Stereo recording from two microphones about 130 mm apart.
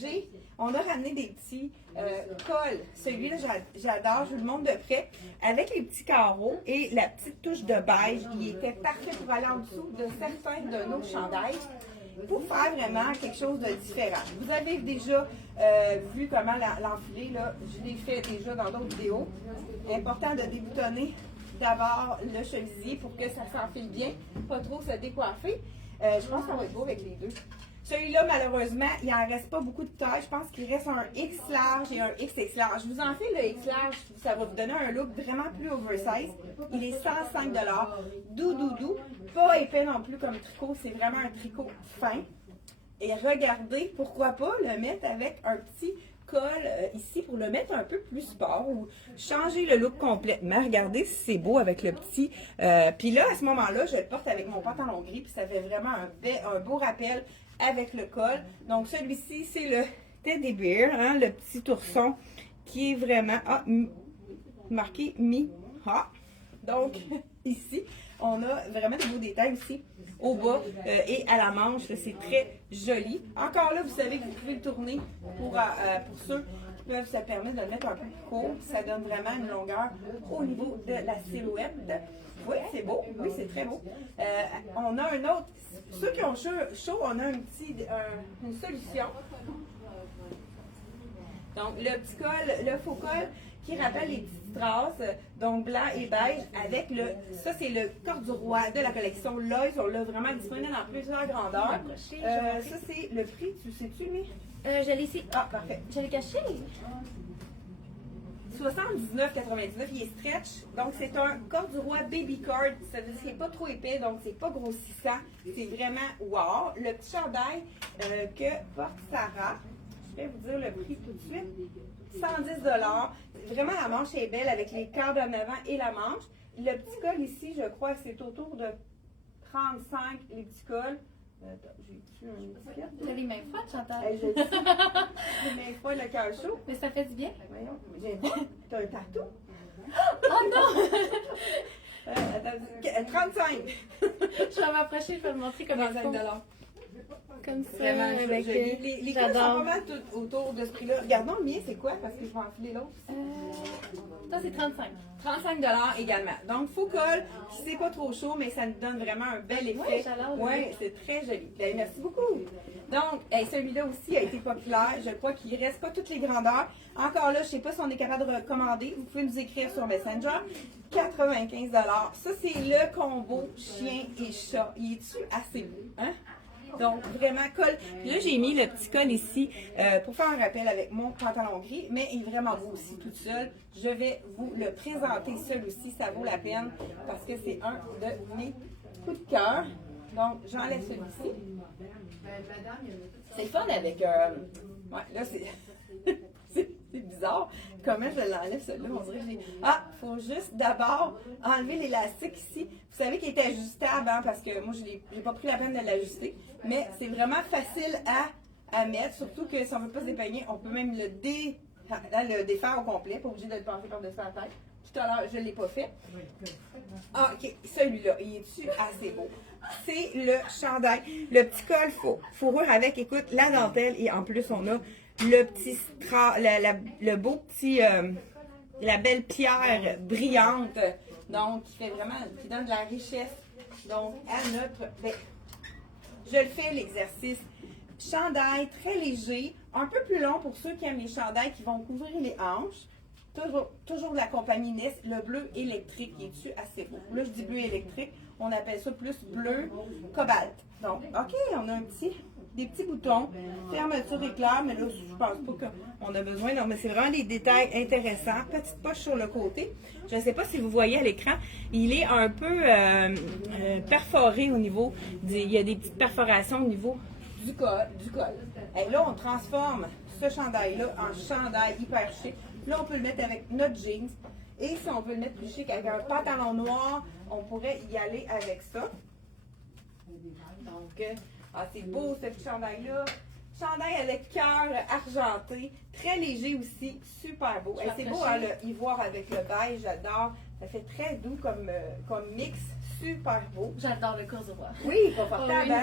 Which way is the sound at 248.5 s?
40° right (ahead or behind).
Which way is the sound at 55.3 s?
35° right (ahead or behind).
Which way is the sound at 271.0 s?
40° right (ahead or behind).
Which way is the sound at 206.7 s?
40° right (ahead or behind).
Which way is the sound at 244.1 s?
40° right (ahead or behind).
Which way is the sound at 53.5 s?
45° right (ahead or behind).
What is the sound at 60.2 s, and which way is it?
A woman's voice, 55° right (ahead or behind).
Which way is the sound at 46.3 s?
40° right (ahead or behind).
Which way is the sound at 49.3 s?
45° right (ahead or behind).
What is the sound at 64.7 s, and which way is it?
A woman's voice, 55° right (ahead or behind).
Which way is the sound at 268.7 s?
40° right (ahead or behind).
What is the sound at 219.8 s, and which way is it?
A woman's voice, 45° right (ahead or behind).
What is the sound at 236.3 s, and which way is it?
A woman's voice, 40° right (ahead or behind).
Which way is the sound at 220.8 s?
60° right (ahead or behind).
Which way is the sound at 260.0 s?
55° right (ahead or behind).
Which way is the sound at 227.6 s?
65° right (ahead or behind).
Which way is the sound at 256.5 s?
80° right.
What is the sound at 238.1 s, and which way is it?
A woman's voice, 40° right (ahead or behind).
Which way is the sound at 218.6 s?
40° right (ahead or behind).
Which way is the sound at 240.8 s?
40° right (ahead or behind).